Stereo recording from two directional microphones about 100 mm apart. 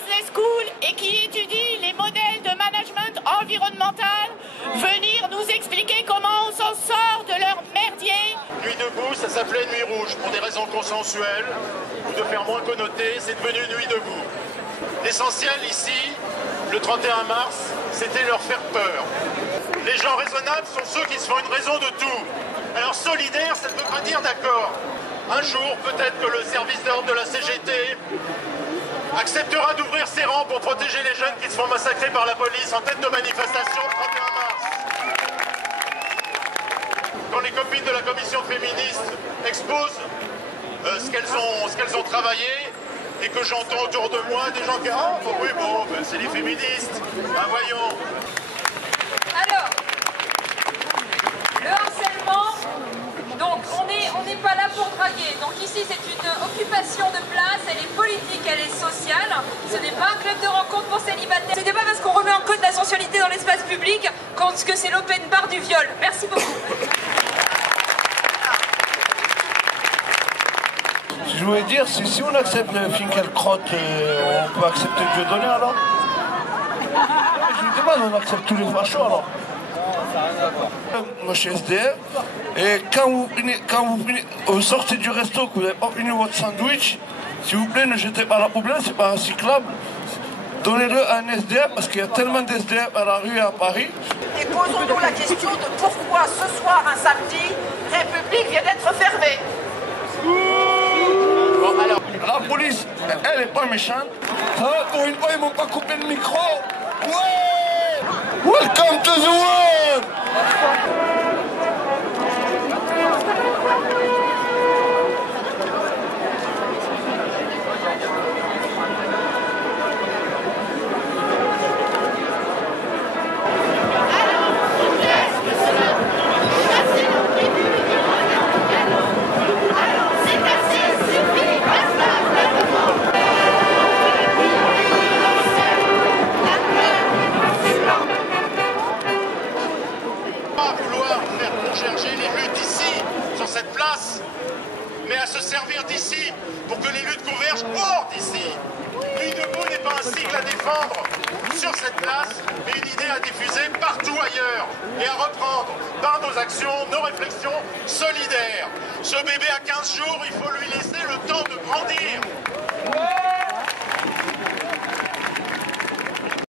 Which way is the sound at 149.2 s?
5° right (ahead or behind).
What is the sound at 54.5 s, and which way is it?
Chatter, centre (ahead or behind).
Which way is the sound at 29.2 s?
5° right (ahead or behind).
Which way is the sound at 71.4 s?
15° left (ahead or behind).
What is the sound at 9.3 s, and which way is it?
Speech, 5° right (ahead or behind).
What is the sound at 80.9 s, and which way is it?
A man's voice, 10° left (ahead or behind).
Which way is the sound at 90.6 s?
10° left (ahead or behind).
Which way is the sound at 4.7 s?
10° left (ahead or behind).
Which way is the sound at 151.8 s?
5° right (ahead or behind).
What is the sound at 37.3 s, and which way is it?
A man's voice, 5° right (ahead or behind).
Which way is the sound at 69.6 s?
20° left (ahead or behind).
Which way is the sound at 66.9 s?
15° left (ahead or behind).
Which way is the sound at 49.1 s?
20° left (ahead or behind).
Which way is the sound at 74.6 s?
10° left (ahead or behind).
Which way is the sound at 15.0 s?
5° right (ahead or behind).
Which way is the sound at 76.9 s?
20° left (ahead or behind).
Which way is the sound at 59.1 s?
Centre (ahead or behind).